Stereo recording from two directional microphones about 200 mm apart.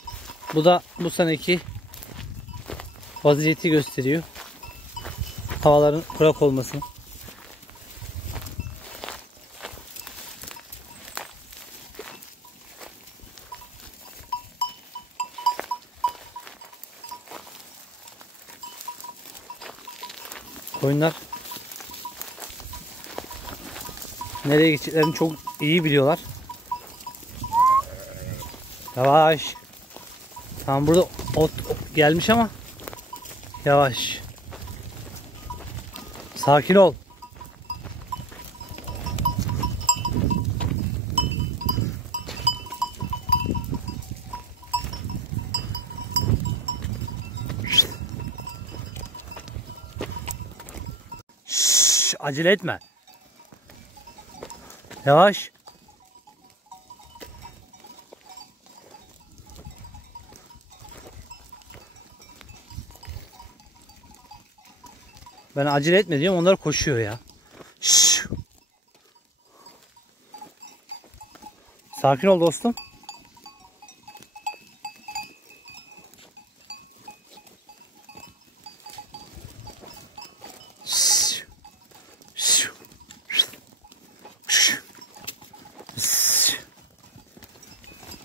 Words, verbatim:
Bu da bu seneki vaziyeti gösteriyor. Havaların kurak olmasını. Koyunlar nereye gideceklerini çok iyi biliyorlar. Yavaş. Tamam, burada ot gelmiş ama yavaş. Sakin ol. Şşş, acele etme. Yavaş. Ben acele etme diyorum, onlar koşuyor ya. Şşş. Sakin ol dostum. Şşş. Şşş. Şşş. Şşş.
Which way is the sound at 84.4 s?
20° left (ahead or behind).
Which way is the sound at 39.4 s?
20° right (ahead or behind).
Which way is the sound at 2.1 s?
5° left (ahead or behind).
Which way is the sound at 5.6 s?
25° left (ahead or behind).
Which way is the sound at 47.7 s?
15° left (ahead or behind).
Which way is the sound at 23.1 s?
Centre (ahead or behind).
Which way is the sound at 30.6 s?
15° left (ahead or behind).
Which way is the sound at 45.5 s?
55° right (ahead or behind).